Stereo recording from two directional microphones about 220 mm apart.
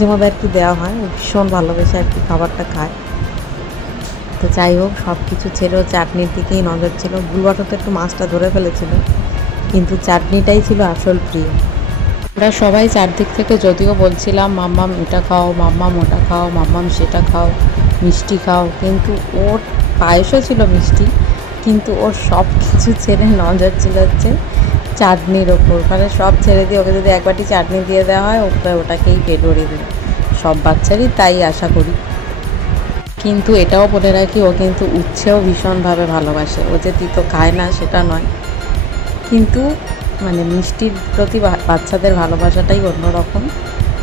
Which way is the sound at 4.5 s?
10° left (ahead or behind).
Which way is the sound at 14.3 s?
20° left (ahead or behind).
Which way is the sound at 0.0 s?
15° left (ahead or behind).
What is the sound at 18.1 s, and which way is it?
Speech, 15° left (ahead or behind).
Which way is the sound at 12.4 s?
30° left (ahead or behind).